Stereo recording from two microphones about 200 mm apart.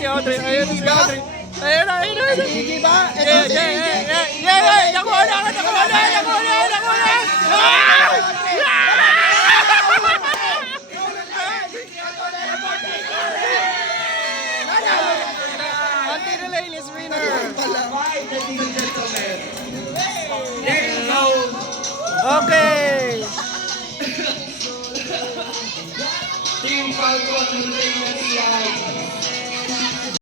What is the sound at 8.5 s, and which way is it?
Snicker, 5° right (ahead or behind).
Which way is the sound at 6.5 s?
Centre (ahead or behind).